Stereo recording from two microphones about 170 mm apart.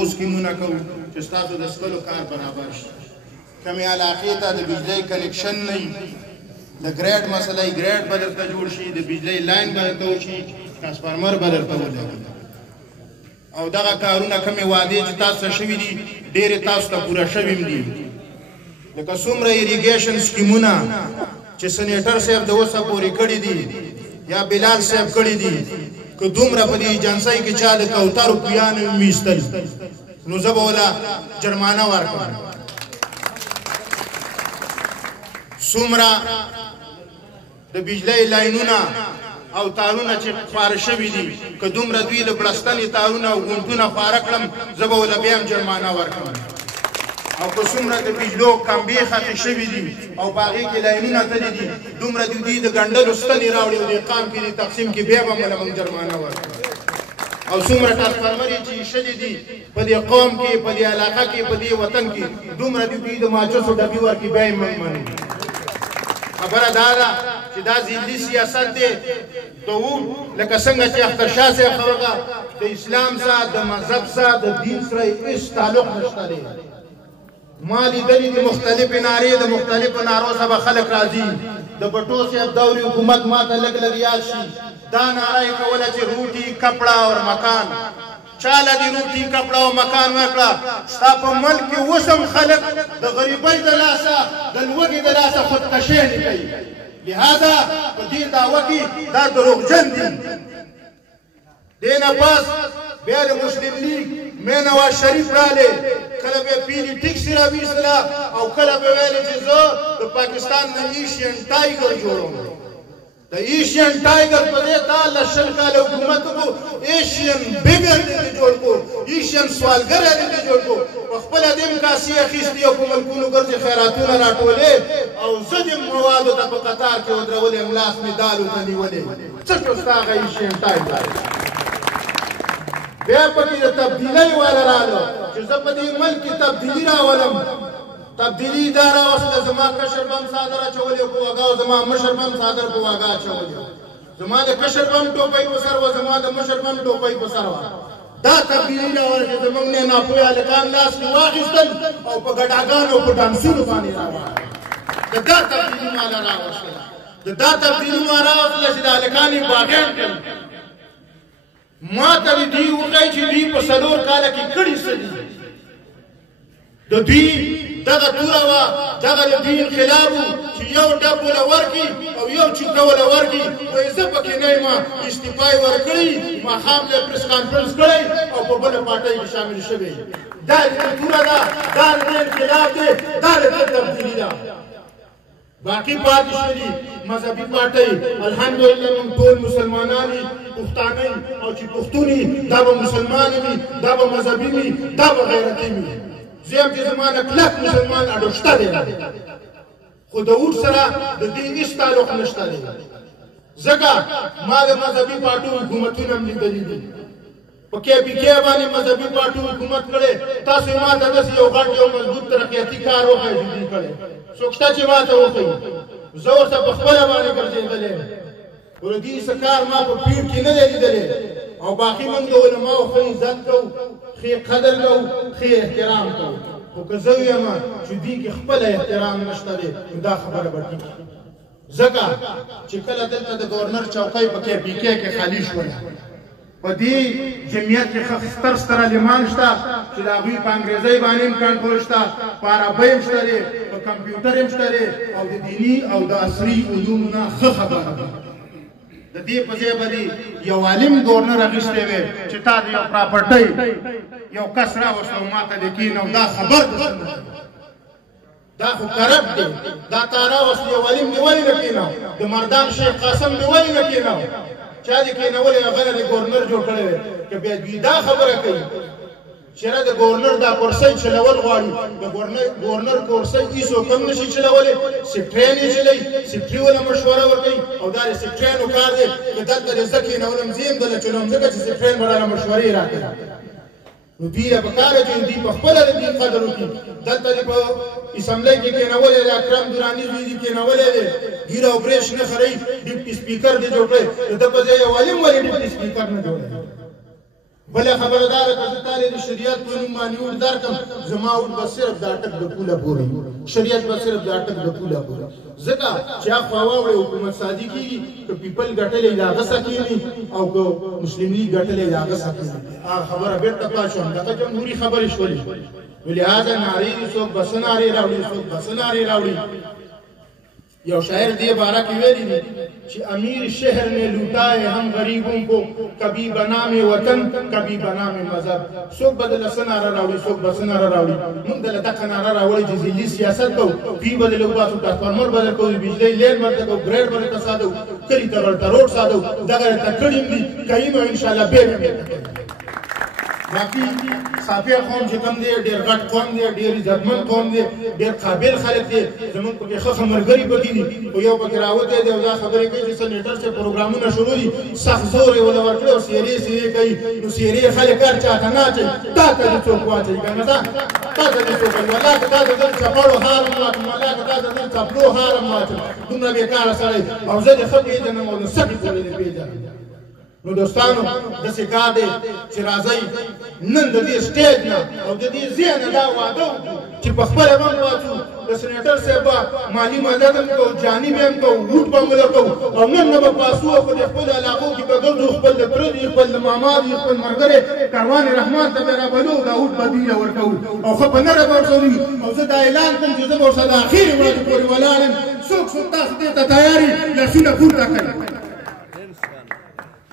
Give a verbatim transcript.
سکیمونه کوو چې ستاسو د څښلو کار برابر شي کمې علاقې ته د بجلۍ کنیکشن نه وي د ګریډ مسله یې ګریډ به درته جوړ شي د بجلۍ لاین به درته وشي ټرانسفارمر به درته ولګي او دغه کارونه کمې وعدې چې تاسو ته شوي دي ډېرې تاسو ته پوره شوي هم دي لکه څومره ایریګیشن سکیمونه چې سنیټر صاحب د اوسه پورې کړي دي یا بلال صاحب کړي دي که دومره په دې ایجنسۍ کې چا د کوترو پیان هم ایستل نو زه به وله جرمانه ورکړم څومره د بجلۍ لاینونه او تارونه چې خواره شوي دي که دومره دوی له بړستنې تارونه او ګونټونه خواره کړم زه به وله بیا هم جرمانه ورکړم او که څومره د بجلو کمبې خښې شوي دي او په هغې کې لاینونه تللي دي دومره د دوی د ګنډلو ستنې راوړي او دې قام کې دي تقسیم کې بیا به موږ موږ جرمانه ورکړو او څومره ټرانسفارمر یې چې ایښلي دي په دې قوم کې په دې علاقه کې په دې وطن کې دومره د دوی د ماچسو ډبې ورکړي بیا یې موږ منو خبره دا ده چې دا ذلي سیاست دی د و لکه څنګه چې اخترشاه صاحب خبره د اسلام سره د مذهب سره د دین سره هېڅ تعلق نشته دی ما لیدلي دي مختلفې نارې د مختلفو نارو څخه به خلک راځي د بټو صاحب دورې حکومت ما ته لږ لږ یاد شي دا ناره یې کوله چې روټي کپړه اور مکان چاله دې روټي کپړه او مکان ورکړه ستا په ملک کې اوس هم خلک د غریبۍ د لاسه د لوږې د لاسه خودکشۍ نه کوي لهذا په دې دعوه کې دا دروغجن دي دې نه پس بیا د مسلم لیگ مې نواز شریف راغلی کله به یې پیلي ټیکسي راویستله او کله به ویلې چې زه د پاکستان نه ایشین ټایګر جوړوم د ایشین ټایګر په دې تا له شل کاله حکومت وکړو ایشین بګر دې جوړ کړو ایشین سوالګر دې جوړ کړو په خپله دې هم کاسې اخیستې او په ملکونو ګرځې خیراتونه راټولې او زه دې موادو ته په قطار کې ودرولې ملاس مې دالو ته نیولې څه شو ستا هغه ایشین ټایګر بیا پکې د تبدیلۍ والا راغله چې زه په دې ملک کې تبدیلي راولم تبدیلي دا راوستله زما کشر بم څادر اچولې په واګه او زما مشر بم څادر په واګه اچولې زما د کشر بم ټوپۍ په سر وه زما د مشر بم ټوپۍ په سر وه دا تبدیلي راوله چې زموږ نه ناپوهه هلکان لاس کې واخیستل او په ګډاګانو په ډانسونو باندې راوړل د دا تبدیلي ماله راوستله د دا تبدیلي ما راوستله چې د هلکان یې باغیان کړل ما ته دوی وښایي چې دوی په څلور کاله کې کړي څه دي د دوی دغه توره وه دغه د دوی انقلاب و چې یو ډب وله ورکړي او یو چوکه وله ورکړي وایي زه پکې نه یم استعفا یې ورکړي ماښام له پریس کانفرنس کړی او په بله پارټۍ کې شامل شوی دا د توره ده دا د انقلاب دی دا د تبدیلي ده باقی پاتې شولي مذهبي پارټۍ الحمدلله موږ ټول مسلمانان یو پښتانه او چې پښتون دا به مسلمان وي دا به مذهبي وي دا به غیرتي وي زه یم چې زما نه کلک مسلمان اډو شته دی خو د اور سره د دې هېڅ تعلق نشته دی زګه ما د مذهبي پارټو حکومتونه هم لیدلي دي په کې پی کې باندې مذهبي پارټو حکومت کړي تاسو ما ته داسې یو غټ یو مضبوط ترقیاتي کار وکړئ جدي کړي څوک شته چې ما ته وښیي زه ورته په خپله باندې ګرځېدلی ور دې څه کار ما په پیډ کې نه دی لیدلی او باقي موږ د علماو ښه عزت کوو ښې قدر کوو ښې احترام کوو خو که زه ویم چې دې کې خپله احترام نشته دی نو دا خبره به ټیک ځکه چې کله دلته د ګورنر چوکۍ په کې پی کې کې خالي شوله په دې جمعیت کې ستر ستر عالمان شته چې د هغوی په انګریزۍ باندې هم کنټرول شته په عربۍ هم شته دی په کمپیوټر هم شته دی او د دیني او د عصري علومو نه ښه خبره ده د دې په ځای باندې یو عالم ګورنر اخیستی وی چې تا د یو پراپرټۍ یو کس راوسته او ما ته دې کېنو دا خبر دا خو کرپ دی دا تا راوست یو عالم دې ولې نه کېنو د مردان شیخ قاسم دې ولې نه کېنو چا دې کېنولی هغه نه د ګورنر جوړ کړی دی که بیا دوی دا خبره کوي چېرې د ګورنر دا کورسۍ چلول غواړي د ګورنر کورسۍ هېڅوک هم نشي چلولی سکټریان یې چلوي سکټري وله مشوره ورکوي او دا د سکټریانو کار دی که دلته دې زه کېنولم زه یم دله چلوم ځکه چې سکټریان به راله مشورې راکوي نو دوی له پکار چې دوی په خپله د دې قدر وکړي دلته دې په اسمبلی کې کېنولی دی اکرم دراني دوی دې کېنولی دی ګیر او برېش نه خرئ ډیپټي سپیکر دې جوړ کړی د ده په ځای یو عالم ولې ډیپټي سپیکر نه جوړوي بله خبرداره که زه تاله د شریعت په نوم باندې اوټ درکړم زما اوټ به صرف دا ټک د پوله پورې شریعت به صرف دا ټک د پوله پورې ځکه چې هغه واوړې حکومت سادي کېږي که پیپل ګټلی د هغه څه کېږي او که مسلم لیګ ګټلی د هغه څه کېږي هغه خبره بېرته پات شوم دغه جمهوري خبرې شولې نو لهذا نارې دي څوک به څه نارې راوړي څوک به څه نارې راوړي یو شاعر دې باره کې ویلي دي چې امیر شهر نے لوٹا ہے ہم غریبوں کو کبھی بنام وطن کبھی بنام مذہب څوک به دله څه ناره راوړي څوک به څه ناره راوړي موږ دله دغه ناره راوړئ چې ذلي سیاست کوو فی به دله وباسو ټرانسفارمر به در کوو بجلۍ لین به درته کوو ګریډ به درته ساتو کلي ته به درته روډ ساتو دغه درته کړي هم دي کوي نو انشاءالله بیا به درته کوي باقي صافیه قوم چې کوم دی ډېر غټ قوم دی ډېر عزتمن قوم دی ډېر قابل خلک دی زموږ پکې ښه ښه ملګري پکې دي خو یو پکې راوتی دی او دا خبرې کوي چې سنیټر سے پروګرامونه شروع دي سخت زور یې وله ورکړی او سیرې سیرې کوي نو سیرې خلک هر چاته نه اچوي تا ته دې څوک واچوي که نه تا ته دې څوک وایي والله که تا د دل چپړو هار هم واچوم والله که تا د دل چپلو هار هم واچوم دومره بېکاره سړی او زه دې ښه پېژنم او د سټې پورې دې پېژنم نو دوستانو داسې کار دی چې راځئ نن د دې سټیج نه او د دې ځای نه دا واده وکړو چې په خپله به هم واچو د سنیټر صاحب به مالي مدد هم کوو جاني به هم کوو ووټ به هم ولګوو او نن نه به پاسو او په دې خپلو علاقو کې به ګرځو خپل د تره دي خپل د ماما دي خپل ملګری کاروان رحمان ته به رابلو دا ووټ به دوی له ورکوو او ښه په نره به ورسوي او زه دا اعلان کوم چې زه به ورسره د اخرې ورځې پورې ولاړ یم څوک څوک تاسو دې ته تیار یې لاسونه پورته کړئ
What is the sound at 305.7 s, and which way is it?
A man's voice, 35° left (ahead or behind).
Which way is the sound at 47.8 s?
20° left (ahead or behind).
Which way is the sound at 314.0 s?
60° left (ahead or behind).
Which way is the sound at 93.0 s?
20° right (ahead or behind).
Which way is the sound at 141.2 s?
50° left (ahead or behind).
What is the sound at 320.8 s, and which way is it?
A man's voice, 60° left (ahead or behind).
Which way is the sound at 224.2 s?
75° left (ahead or behind).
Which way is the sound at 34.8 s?
50° left (ahead or behind).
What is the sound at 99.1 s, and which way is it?
A man's voice, centre (ahead or behind).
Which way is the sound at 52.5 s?
25° left (ahead or behind).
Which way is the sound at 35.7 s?
50° left (ahead or behind).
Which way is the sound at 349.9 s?
55° left (ahead or behind).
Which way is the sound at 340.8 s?
55° left (ahead or behind).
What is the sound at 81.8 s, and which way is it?
A man's voice, 20° right (ahead or behind).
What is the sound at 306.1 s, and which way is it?
A man's voice, 35° left (ahead or behind).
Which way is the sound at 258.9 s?
55° left (ahead or behind).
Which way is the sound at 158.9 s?
45° left (ahead or behind).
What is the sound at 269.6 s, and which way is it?
A man's voice, 50° left (ahead or behind).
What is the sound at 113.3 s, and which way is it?
A man's voice, 55° left (ahead or behind).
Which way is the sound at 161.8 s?
35° left (ahead or behind).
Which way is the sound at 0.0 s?
60° right (ahead or behind).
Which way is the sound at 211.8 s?
55° left (ahead or behind).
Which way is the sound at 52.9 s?
40° left (ahead or behind).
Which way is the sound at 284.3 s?
60° left (ahead or behind).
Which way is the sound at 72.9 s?
55° left (ahead or behind).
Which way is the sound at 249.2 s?
55° right (ahead or behind).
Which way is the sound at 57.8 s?
50° left (ahead or behind).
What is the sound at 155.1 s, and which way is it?
A man's voice, 60° left (ahead or behind).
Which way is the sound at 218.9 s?
40° left (ahead or behind).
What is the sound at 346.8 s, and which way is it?
A man's voice, 55° left (ahead or behind).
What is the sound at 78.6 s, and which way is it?
A man's voice, 5° left (ahead or behind).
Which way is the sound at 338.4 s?
55° left (ahead or behind).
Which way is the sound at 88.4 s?
35° left (ahead or behind).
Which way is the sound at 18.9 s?
45° left (ahead or behind).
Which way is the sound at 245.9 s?
60° right (ahead or behind).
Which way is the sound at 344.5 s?
20° left (ahead or behind).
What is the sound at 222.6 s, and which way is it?
A man's voice, 60° left (ahead or behind).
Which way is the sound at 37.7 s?
50° left (ahead or behind).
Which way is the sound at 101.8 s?
50° left (ahead or behind).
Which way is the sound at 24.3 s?
50° left (ahead or behind).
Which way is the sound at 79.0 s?
20° left (ahead or behind).